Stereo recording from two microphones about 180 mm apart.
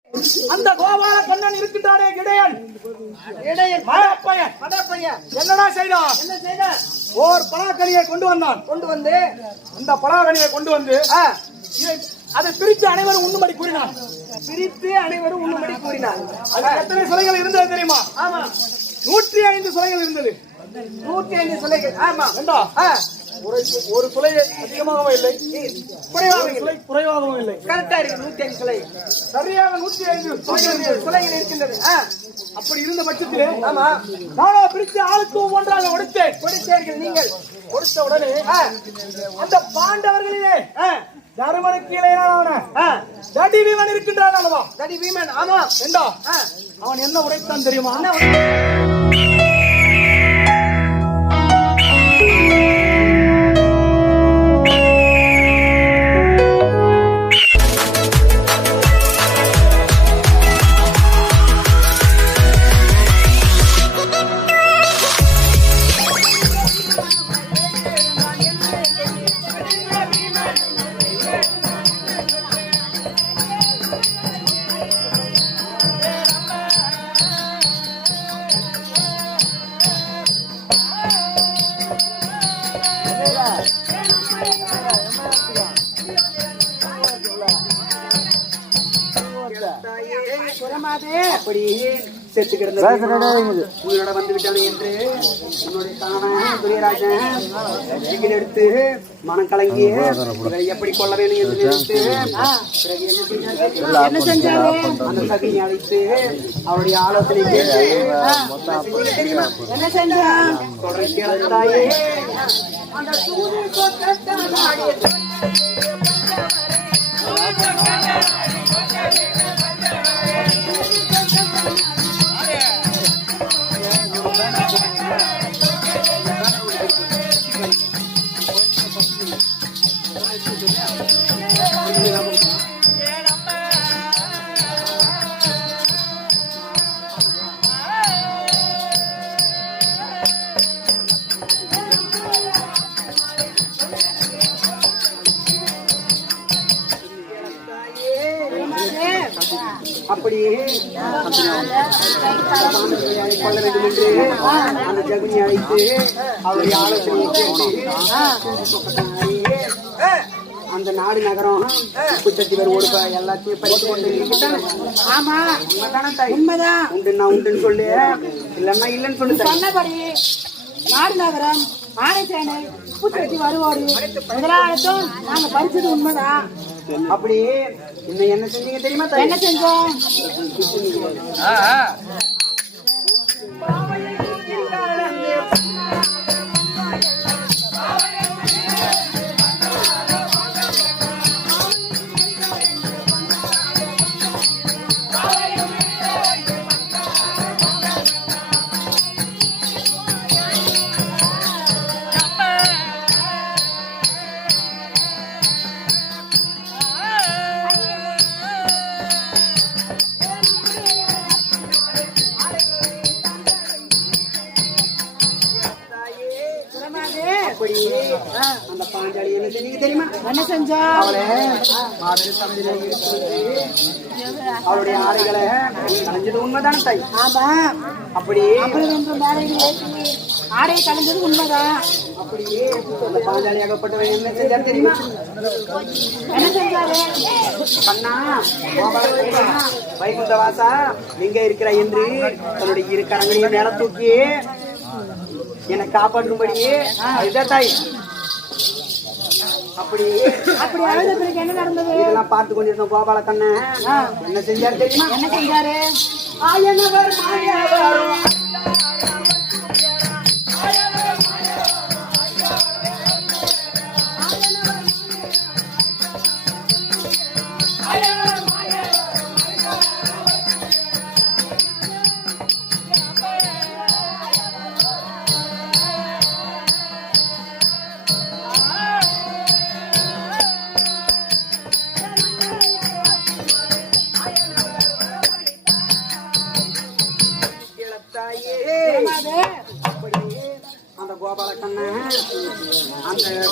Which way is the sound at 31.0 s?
10° right (ahead or behind).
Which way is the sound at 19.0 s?
15° left (ahead or behind).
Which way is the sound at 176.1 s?
10° right (ahead or behind).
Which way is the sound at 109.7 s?
15° right (ahead or behind).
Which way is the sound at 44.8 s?
5° right (ahead or behind).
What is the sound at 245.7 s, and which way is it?
A man's voice, 10° left (ahead or behind).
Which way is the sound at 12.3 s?
10° right (ahead or behind).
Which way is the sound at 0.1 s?
15° right (ahead or behind).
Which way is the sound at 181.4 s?
Centre (ahead or behind).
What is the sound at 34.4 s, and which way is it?
Speech, 15° left (ahead or behind).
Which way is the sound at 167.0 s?
20° left (ahead or behind).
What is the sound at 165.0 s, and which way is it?
Speech, 10° right (ahead or behind).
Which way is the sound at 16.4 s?
10° right (ahead or behind).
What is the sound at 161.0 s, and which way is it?
Speech, 25° right (ahead or behind).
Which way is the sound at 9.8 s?
15° left (ahead or behind).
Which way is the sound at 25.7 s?
5° left (ahead or behind).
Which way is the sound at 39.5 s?
20° right (ahead or behind).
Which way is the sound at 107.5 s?
Centre (ahead or behind).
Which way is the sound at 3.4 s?
5° left (ahead or behind).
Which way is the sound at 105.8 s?
10° right (ahead or behind).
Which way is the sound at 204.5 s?
5° left (ahead or behind).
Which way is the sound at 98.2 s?
20° left (ahead or behind).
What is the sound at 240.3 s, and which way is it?
A man's voice, 15° left (ahead or behind).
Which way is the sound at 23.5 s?
Centre (ahead or behind).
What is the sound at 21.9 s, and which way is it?
Speech, 10° right (ahead or behind).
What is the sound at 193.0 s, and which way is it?
Music, 10° left (ahead or behind).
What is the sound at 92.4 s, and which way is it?
Speech, 15° right (ahead or behind).